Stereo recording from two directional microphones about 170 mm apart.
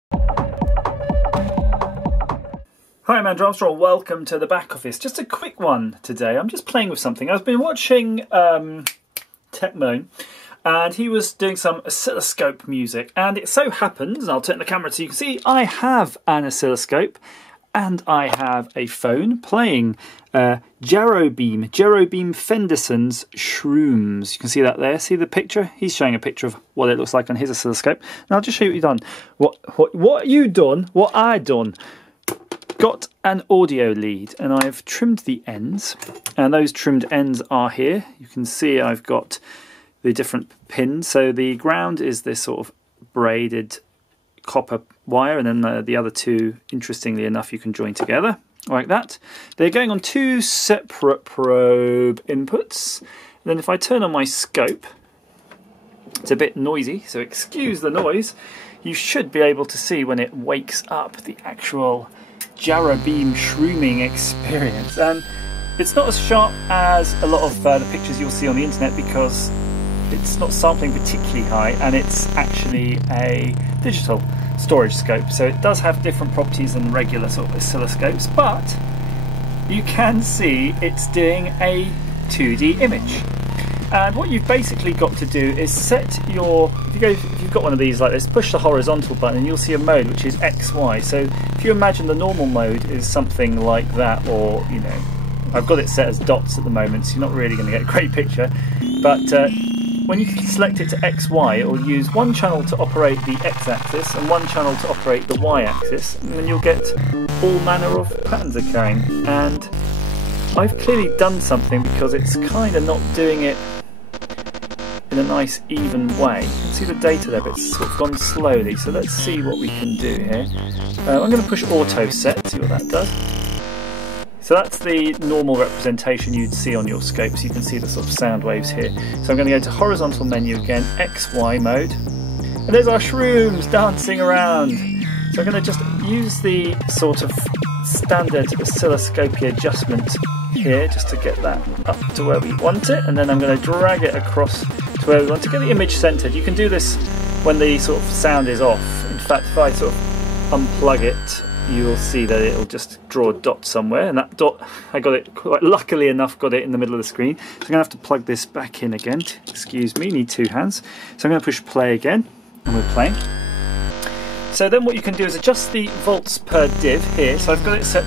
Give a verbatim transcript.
Hi, I'm Andrew Armstrong. Welcome to the back office. Just a quick one today. I'm just playing with something. I've been watching um, Techmoan, and he was doing some oscilloscope music. And it so happens, and I'll turn the camera so you can see, I have an oscilloscope and I have a phone playing uh, Jerobeam, Jerobeam Fenderson's Shrooms. You can see that there. See the picture? He's showing a picture of what it looks like on his oscilloscope. And I'll just show you what you've done. What, what, what you done, what I done. Got an audio lead, and I've trimmed the ends, and those trimmed ends are here. You can see I've got the different pins. So the ground is this sort of braided copper wire, and then the, the other two, interestingly enough, you can join together like that. They're going on two separate probe inputs. And then if I turn on my scope, it's a bit noisy, so excuse the noise. You should be able to see when it wakes up the actual Jerobeam shrooming experience. And it's not as sharp as a lot of uh, the pictures you'll see on the internet, because it's not sampling particularly high, and it's actually a digital storage scope, so it does have different properties than regular sort of oscilloscopes, but you can see it's doing a two D image. And what you've basically got to do is set your, if, you go, if you've got one of these like this, push the horizontal button and you'll see a mode which is X Y. So if you imagine the normal mode is something like that, or, you know, I've got it set as dots at the moment, so you're not really going to get a great picture. But uh, when you select it to X Y, it will use one channel to operate the X-axis and one channel to operate the Y-axis, and then you'll get all manner of patterns occurring. And I've clearly done something, because it's kind of not doing it in a nice even way. You can see the data there, but it's sort of gone slowly. So let's see what we can do here. Uh, I'm going to push auto set, see what that does. So that's the normal representation you'd see on your scope, so you can see the sort of sound waves here. So I'm going to go to horizontal menu again, X Y mode, and there's our shrooms dancing around. So I'm going to just use the sort of standard oscilloscopy adjustment here just to get that up to where we want it, and then I'm going to drag it across to where we want to get the image centered. You can do this when the sort of sound is off. In fact, if I sort of unplug it, you will see that it'll just draw a dot somewhere, and that dot, I got it quite luckily enough, got it in the middle of the screen. So I'm going to have to plug this back in again. Excuse me, need two hands. So I'm going to push play again, and we're playing. So then what you can do is adjust the volts per div here. So I've got it set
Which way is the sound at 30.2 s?
5° left (ahead or behind).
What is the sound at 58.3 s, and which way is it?
Speech, centre (ahead or behind).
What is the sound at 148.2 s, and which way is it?
Speech, centre (ahead or behind).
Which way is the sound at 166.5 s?
Centre (ahead or behind).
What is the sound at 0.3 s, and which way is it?
Music, centre (ahead or behind).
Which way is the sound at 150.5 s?
5° right (ahead or behind).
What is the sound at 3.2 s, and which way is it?
Speech, centre (ahead or behind).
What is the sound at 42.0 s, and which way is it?
Speech, centre (ahead or behind).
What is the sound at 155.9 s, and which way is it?
Speech, centre (ahead or behind).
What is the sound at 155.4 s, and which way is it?
Speech, 15° right (ahead or behind).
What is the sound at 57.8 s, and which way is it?
Speech, 10° right (ahead or behind).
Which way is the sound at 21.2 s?
5° right (ahead or behind).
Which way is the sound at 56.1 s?
Centre (ahead or behind).